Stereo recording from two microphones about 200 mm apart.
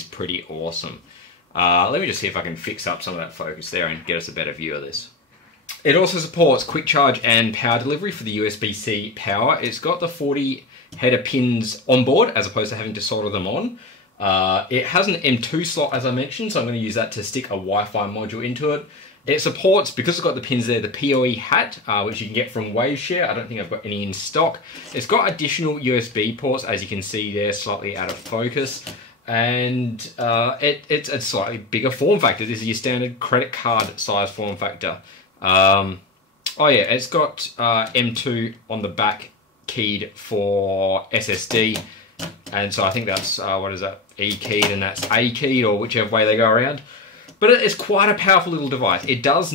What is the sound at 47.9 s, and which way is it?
Speech, 25° left (ahead or behind).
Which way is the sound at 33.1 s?
25° left (ahead or behind).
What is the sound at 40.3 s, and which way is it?
Mantra, 45° left (ahead or behind).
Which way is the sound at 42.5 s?
20° left (ahead or behind).